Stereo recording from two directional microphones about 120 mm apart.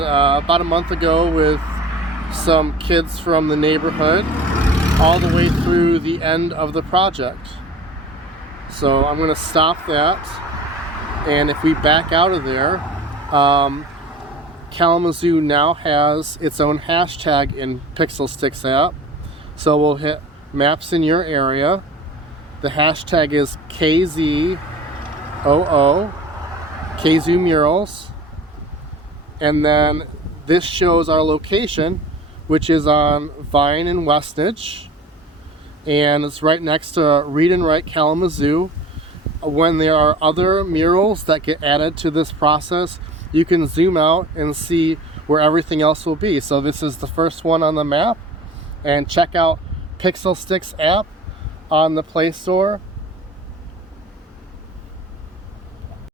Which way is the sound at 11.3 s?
40° right (ahead or behind).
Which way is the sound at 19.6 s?
50° right (ahead or behind).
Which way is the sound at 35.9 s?
45° right (ahead or behind).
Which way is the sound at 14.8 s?
45° right (ahead or behind).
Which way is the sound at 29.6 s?
40° right (ahead or behind).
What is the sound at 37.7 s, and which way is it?
Speech, 45° right (ahead or behind).